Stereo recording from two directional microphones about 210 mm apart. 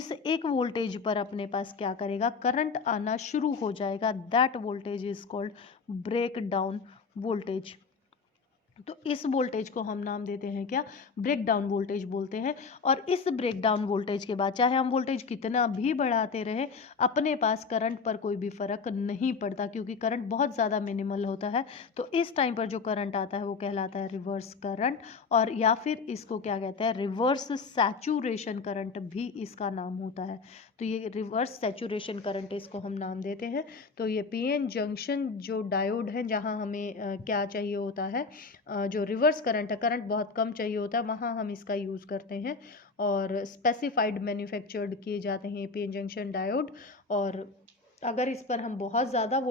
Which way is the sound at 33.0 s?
35° left (ahead or behind).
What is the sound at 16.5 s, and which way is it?
A woman's voice, 30° left (ahead or behind).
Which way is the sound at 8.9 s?
25° left (ahead or behind).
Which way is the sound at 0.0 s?
20° left (ahead or behind).